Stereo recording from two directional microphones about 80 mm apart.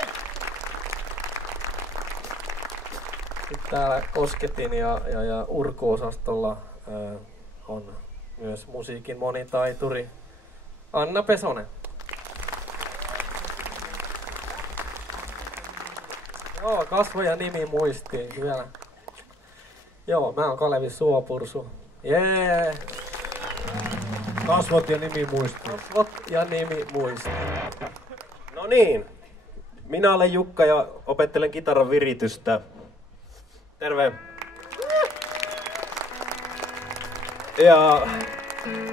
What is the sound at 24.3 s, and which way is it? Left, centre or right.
A man's voice, right.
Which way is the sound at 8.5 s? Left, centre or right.
Right.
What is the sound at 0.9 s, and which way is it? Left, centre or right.
Applause, right.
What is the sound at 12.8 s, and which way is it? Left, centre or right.
Applause, right.